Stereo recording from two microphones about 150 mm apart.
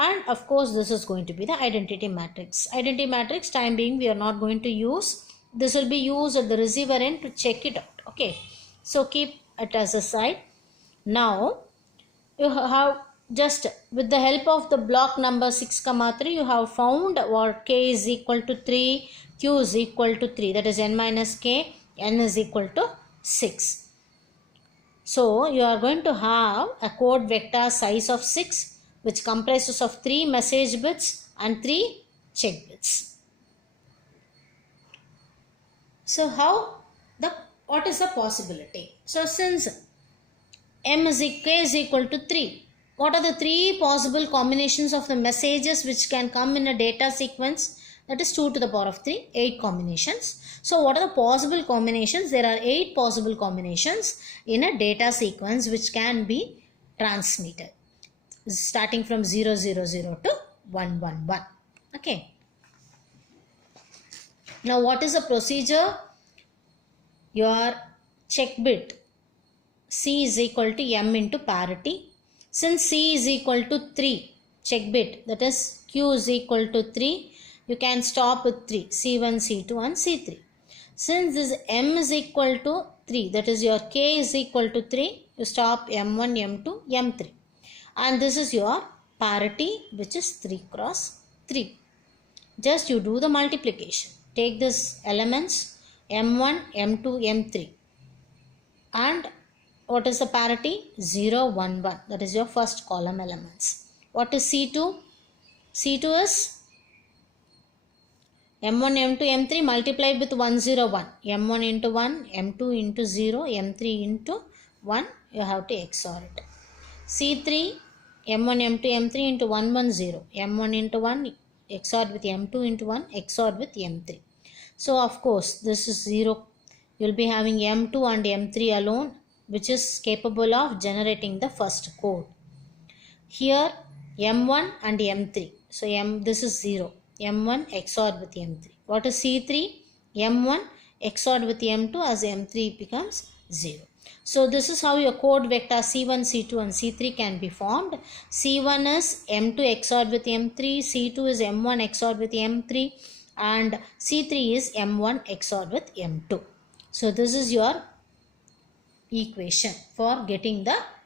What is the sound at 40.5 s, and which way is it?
A woman's voice, 45° left (ahead or behind).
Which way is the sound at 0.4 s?
40° left (ahead or behind).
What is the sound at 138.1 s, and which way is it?
A woman's voice, 45° left (ahead or behind).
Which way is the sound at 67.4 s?
50° left (ahead or behind).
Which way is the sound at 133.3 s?
45° left (ahead or behind).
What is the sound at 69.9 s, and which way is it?
A woman's voice, 45° left (ahead or behind).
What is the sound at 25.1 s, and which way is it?
A woman's voice, 40° left (ahead or behind).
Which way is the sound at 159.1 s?
50° left (ahead or behind).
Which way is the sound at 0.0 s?
40° left (ahead or behind).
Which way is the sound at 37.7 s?
80° left.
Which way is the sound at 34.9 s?
40° left (ahead or behind).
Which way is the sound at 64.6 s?
50° left (ahead or behind).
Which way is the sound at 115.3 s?
40° left (ahead or behind).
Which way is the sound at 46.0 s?
45° left (ahead or behind).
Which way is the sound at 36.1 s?
50° left (ahead or behind).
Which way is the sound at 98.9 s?
40° left (ahead or behind).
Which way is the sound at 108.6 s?
40° left (ahead or behind).